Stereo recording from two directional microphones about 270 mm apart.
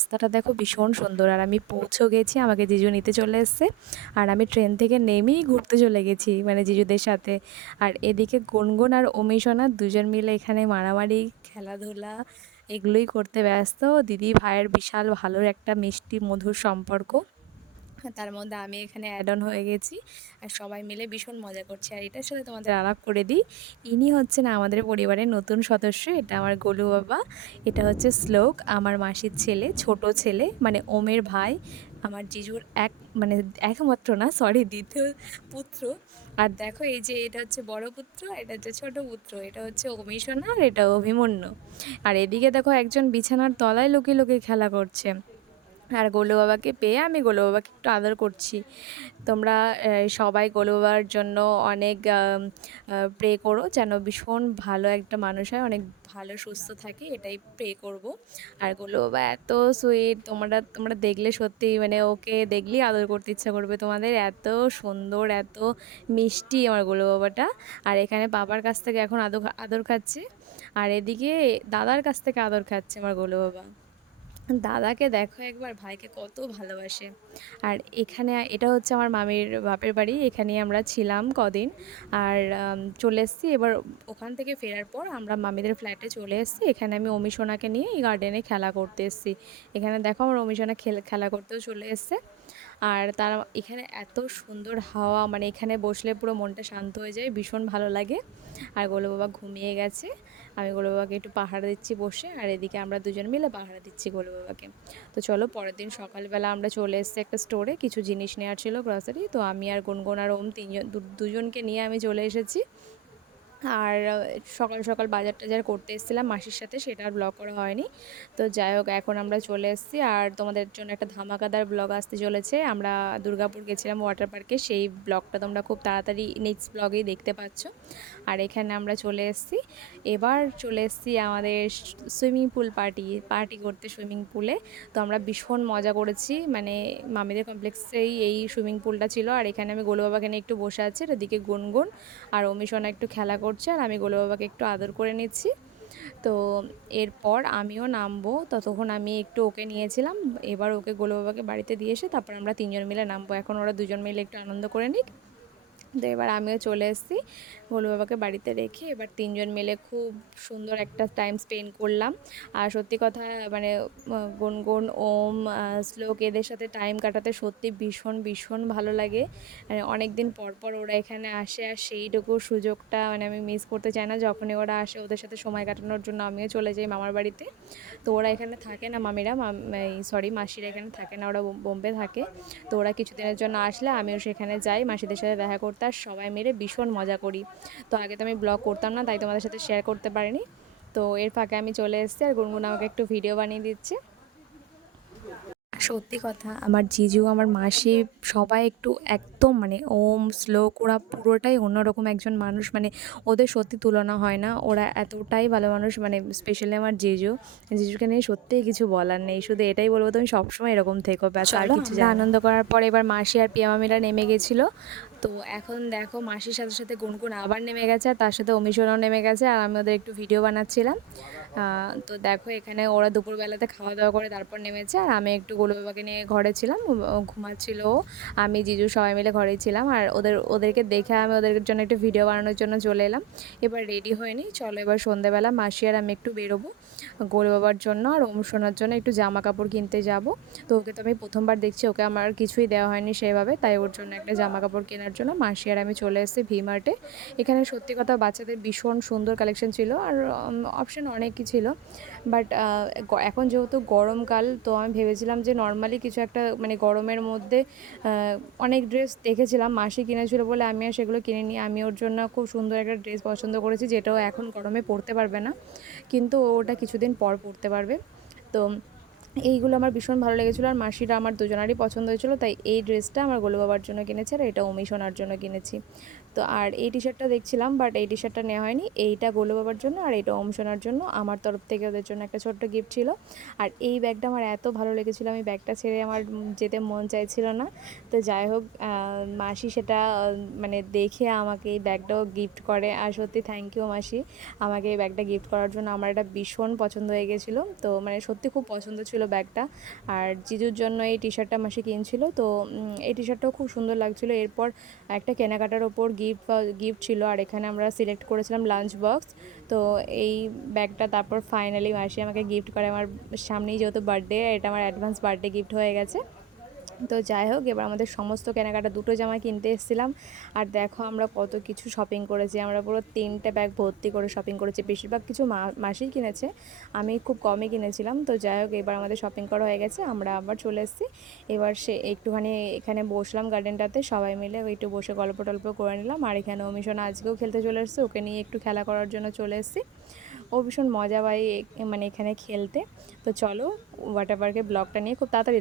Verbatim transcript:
রাস্তাটা দেখো ভীষণ সুন্দর। আর আমি পৌঁছে গেছি, আমাকে জিজু নিতে চলে এসছে আর আমি ট্রেন থেকে নেমেই ঘুরতে চলে গেছি মানে জিজুদের সাথে। আর এদিকে গুনগুন আর অমিশনা দুজন মিলে এখানে মারামারি খেলাধুলা এগুলোই করতে ব্যস্ত। দিদি ভাইয়ের বিশাল ভালো একটা মিষ্টি মধুর সম্পর্ক, তার মধ্যে আমি এখানে অ্যাড অন হয়ে গেছি আর সবাই মিলে ভীষণ মজা করছে। আর এটার সাথে তোমাদের আলাপ করে দিই, ইনি হচ্ছেন আমাদের পরিবারের নতুন সদস্য। এটা আমার গোলু বাবা, এটা হচ্ছে শ্লোক আমার মাসির ছেলে, ছোট ছেলে মানে ওমের ভাই, আমার জিজুর এক মানে একমাত্র না সরি দ্বিতীয় পুত্র। আর দেখো এই যে এটা হচ্ছে বড় পুত্র, এটা হচ্ছে ছোট পুত্র, এটা হচ্ছে অমিশনা আর এটা অভিমন্যু। আর এদিকে দেখো একজন বিছানার তলায় লুকিয়ে লুকিয়ে খেলা করছে। আর গোলু বাবাকে পেয়ে আমি গোলু বাবাকে একটু আদর করছি। তোমরা সবাই গোলু বাবার জন্য অনেক প্রে করো যেন ভীষণ ভালো একটা মানুষ হয়, অনেক ভালো সুস্থ থাকে, এটাই প্রে করব। আর গোলু বাবা এত সুইট, তোমরা তোমরা দেখলে সত্যি মানে ওকে দেখলেই আদর করতে ইচ্ছা করবে তোমাদের, এত সুন্দর এত মিষ্টি আমার গোলু বাবাটা। আর এখানে বাবার কাছ থেকে এখন আদর আদর খাচ্ছে, আর এদিকে দাদার কাছ থেকে আদর খাচ্ছে আমার গোলু বাবা। দাদাকে দেখো একবার, ভাইকে কত ভালোবাসে। আর এখানে এটা হচ্ছে আমার মামির বাপের বাড়ি, এখানেই আমরা ছিলাম কদিন আর চলে এসেছি। এবার ওখান থেকে ফেরার পর আমরা মামিদের ফ্ল্যাটে চলে এসেছি। এখানে আমি অমিশনাকে নিয়ে এই গার্ডেনে খেলা করতে এসেছি। এখানে দেখো আমার অমিশনা খেলা করতেও চলে এসছে। আর তার এখানে এত সুন্দর হাওয়া, মানে এখানে বসলে পুরো মনটা শান্ত হয়ে যায়, ভীষণ ভালো লাগে। আর গোলু বাবা ঘুমিয়ে গেছে, আমি গোলু বাবাকে একটু পাহারা দিচ্ছি বসে, আর এদিকে আমরা দুজন মিলে পাহারা দিচ্ছি গোলু বাবাকে। তো চলো পরের দিন সকালবেলা আমরা চলে এসেছি একটা স্টোরে, কিছু জিনিস নেওয়ার ছিল গ্রসারি। তো আমি আর গুনগুন আর ওম তিনজন দুজনকে নিয়ে আমি চলে এসেছি। আর সকাল সকাল বাজার টাজার করতে এসেছিলাম মাসির সাথে, সেটা আর ব্লগ করা হয়নি। তো যাই হোক এখন আমরা চলে এসেছি আর তোমাদের জন্য একটা ধামাকাদার ব্লগ আসতে চলেছে। আমরা দুর্গাপুর গেছিলাম ওয়াটার পার্কে, সেই ব্লগটা তোমরা খুব তাড়াতাড়ি নেক্সট ব্লগেই দেখতে পাচ্ছ। আর এখানে আমরা চলে এসেছি, এবার চলে এসেছি আমাদের সুইমিং পুল পার্টি পার্টি করতে সুইমিং পুলে। তো আমরা ভীষণ মজা করেছি, মানে মামিদের কমপ্লেক্সেই এই সুইমিং পুলটা ছিল। আর এখানে আমি গোলু বাবাকে নিয়ে একটু বসে আছি, এদিকে গুনগুন আর অমিশনা একটু খেলা করছে আর আমি গোলু বাবাকে একটু আদর করে নিচ্ছি। তো এরপর আমিও নামবো, ততক্ষণ আমি একটু ওকে নিয়েছিলাম, এবার ওকে গোলু বাবাকে বাড়িতে দিয়ে এসে তারপর আমরা তিনজন মিলে নামবো। এখন ওরা দুজন মিলে একটু আনন্দ করে নিক। তো এবার আমিও চলে এসেছি গোলু বাবাকে বাড়িতে রেখে, এবার তিনজন মিলে খুব সুন্দর একটা টাইম স্পেন্ড করলাম। আর সত্যি কথা মানে গুনগুন ওম শ্লোক এদের সাথে টাইম কাটাতে সত্যি ভীষণ ভীষণ ভালো লাগে। মানে অনেক দিন পর পর ওরা এখানে আসে, আর সেইটুকু সুযোগটা মানে আমি মিস করতে চাই না। যখনই ওরা আসে ওদের সাথে সময় কাটানোর জন্য আমিও চলে যাই মামার বাড়িতে। তো ওরা এখানে থাকে না, মামিরা সরি মাসিরা এখানে থাকে না, ওরা বোম্বে থাকে। তো ওরা কিছুদিনের জন্য আসলে আমিও সেখানে যাই মাসিদের সাথে দেখা করতে, আর সবাই মিলে ভীষণ মজা করি। তো আগে তো আমি ব্লগ করতাম না, তাই তোমাদের সাথে শেয়ার করতে পারিনি। তো এর ফাঁকে আমি চলে এসেছি, আর গুনগুন আমাকে একটু ভিডিও বানিয়ে দিচ্ছে। সত্যি কথা, আমার জিজু আমার মাসি সবাই একটু একদম মানে ওম শ্লোক, ওরা পুরোটাই অন্যরকম একজন মানুষ, মানে ওদের সত্যি তুলনা হয় না, ওরা এতটাই ভালো মানুষ। মানে স্পেশালি আমার জিজু, জিজুকে নিয়ে সত্যিই কিছু বলার নেই, শুধু এটাই বলবো তুমি সবসময় এরকম থেকো, ব্যাস আর কিছু। আনন্দ করার পর এবার মাসি আর পিয়া মামিরা নেমে গেছিলো। তো এখন দেখো মাসির সাথে সাথে গুনগুন আবার নেমে গেছে, আর তার সাথে অমিশনাও নেমে গেছে, আর আমি ওদের একটু ভিডিও বানাচ্ছিলাম। তো দেখো এখানে ওরা দুপুরবেলাতে খাওয়া দাওয়া করে তারপর নেমেছে, আর আমি একটু গোলু বাবাকে নিয়ে ঘরে ছিলাম, ঘুমাচ্ছিল, আমি জিজু সবাই মিলে ঘরেই ছিলাম। আর ওদের ওদেরকে দেখে আমি ওদের জন্য একটু ভিডিও বানানোর জন্য চলে এলাম। এবার রেডি হয়নি, চলো এবার সন্ধ্যেবেলা মাসি আর আমি একটু বেরোবো গোলু বাবার জন্য আর অমিশনার জন্য একটু জামা কাপড় কিনতে যাব। তো ওকে তো আমি প্রথমবার দেখছি, ওকে আমার কিছুই দেওয়া হয়নি সেভাবে, তাই ওর জন্য একটা জামা কাপড় কেনার জন্য মাসি আর আমি চলে এসেছি ভি মার্টে। এখানে সত্যি কথা বাচ্চাদের ভীষণ সুন্দর কালেকশন ছিল, আর অপশান অনেকই ছিল। বাট এখন যেহেতু গরমকাল, তো আমি ভেবেছিলাম যে নর্মালি কিছু একটা মানে গরমের মধ্যে অনেক ড্রেস দেখেছিলাম, মাসি কিনেছিল বলে আমি আর সেগুলো কিনে নিই। আমি ওর জন্য খুব সুন্দর একটা ড্রেস পছন্দ করেছি, যেটাও এখন গরমে পরতে পারবে না, কিন্তু ওটা কিছুদিন পর পরতে পারবে। তো এইগুলো আমার ভীষণ ভালো লেগেছিলো, আর মাসিরা আমার দুজনারই পছন্দ হয়েছিল, তাই এই ড্রেসটা আমার গোলু বাবার জন্য কিনেছি, আর এটা অমিশনার জন্য কিনেছি। তো আর এই টি শার্টটা দেখছিলাম, বাট এই টি শার্টটা নেওয়া হয়নি, এইটা গোলু বাবার জন্য আর এইটা অমিশনার জন্য, আমার তরফ থেকে ওদের জন্য একটা ছোট্ট গিফট ছিল। আর এই ব্যাগটা আমার এত ভালো লেগেছিলো, আমি ব্যাগটা ছেড়ে আমার যেতে মন চাইছিল না। তো যাই হোক মাসি সেটা মানে দেখে আমাকে এই ব্যাগটাও গিফট করে, আর সত্যি থ্যাংক ইউ মাসি আমাকে এই ব্যাগটা গিফট করার জন্য, আমার এটা ভীষণ পছন্দ হয়ে গেছিলো। তো মানে সত্যি খুব পছন্দ ছিল ব্যাগটা। আর জিজুর জন্য এই টি শার্টটা মাসি কিনছিল, তো এই টি শার্টটাও খুব সুন্দর লাগছিলো। এরপর একটা কেনাকাটার ওপর গিফট গিফট ছিল, আর এখানে আমরা সিলেক্ট করেছিলাম লাঞ্চ বক্স। তো এই ব্যাগটা তারপর ফাইনালি মাসি আমাকে গিফট করে, আমার সামনেই যেহেতু বার্থডে, এটা আমার অ্যাডভান্স বার্থডে গিফট হয়ে গেছে। তো যাই হোক এবার আমাদের সমস্ত কেনাকাটা, দুটো জামা কিনতে এসেছিলাম, আর দেখো আমরা কত কিছু শপিং করেছি, আমরা পুরো তিনটে ব্যাগ ভর্তি করে শপিং করেছি। বেশিরভাগ কিছু মাসি কিনেছে, আমি খুব কমই কিনেছিলাম। তো যাই হোক এবার আমাদের শপিং করা হয়ে গেছে, আমরা আবার চলে এসেছি। এবার সে একটুখানি এখানে বসলাম গার্ডেনটাতে, সবাই মিলে একটু বসে গল্প টল্প করে নিলাম। আর এখানে অমিশন আজকেও খেলতে চলে এসেছে, ওকে নিয়ে একটু খেলা করার জন্য চলে এসেছি। ও ভীষণ মজা পায় মানে এখানে খেলতে। তো চলো ওয়াটার পার্কের ব্লগটা নিয়ে খুব তাড়াতাড়ি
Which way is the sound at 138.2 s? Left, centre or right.
Right.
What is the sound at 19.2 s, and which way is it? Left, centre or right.
A woman's voice, right.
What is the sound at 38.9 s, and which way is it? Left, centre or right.
Speech, centre.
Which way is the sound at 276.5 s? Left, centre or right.
Right.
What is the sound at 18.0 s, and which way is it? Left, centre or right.
A woman's voice, centre.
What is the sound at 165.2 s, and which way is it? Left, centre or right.
A woman's voice, right.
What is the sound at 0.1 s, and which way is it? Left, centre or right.
A woman's voice, right.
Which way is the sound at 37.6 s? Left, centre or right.
Centre.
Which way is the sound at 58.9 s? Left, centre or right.
Right.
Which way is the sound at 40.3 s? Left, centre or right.
Right.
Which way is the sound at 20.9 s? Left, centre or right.
Right.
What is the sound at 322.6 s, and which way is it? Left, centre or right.
A woman's voice, right.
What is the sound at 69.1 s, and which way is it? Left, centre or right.
Speech, right.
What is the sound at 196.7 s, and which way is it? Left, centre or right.
Speech, right.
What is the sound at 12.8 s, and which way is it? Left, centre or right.
A woman's voice, right.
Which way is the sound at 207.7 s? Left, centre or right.
Right.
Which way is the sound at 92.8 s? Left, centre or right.
Right.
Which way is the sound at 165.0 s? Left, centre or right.
Right.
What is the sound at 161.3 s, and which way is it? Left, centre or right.
A woman's voice, right.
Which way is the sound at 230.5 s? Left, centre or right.
Right.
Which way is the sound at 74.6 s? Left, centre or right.
Right.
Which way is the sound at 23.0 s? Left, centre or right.
Right.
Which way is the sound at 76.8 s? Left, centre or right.
Right.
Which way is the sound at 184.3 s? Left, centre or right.
Right.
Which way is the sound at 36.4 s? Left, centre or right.
Right.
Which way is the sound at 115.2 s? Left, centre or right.
Right.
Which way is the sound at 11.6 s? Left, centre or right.
Centre.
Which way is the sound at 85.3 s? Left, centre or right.
Right.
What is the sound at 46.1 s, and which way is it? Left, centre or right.
Speech, right.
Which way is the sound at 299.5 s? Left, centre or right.
Right.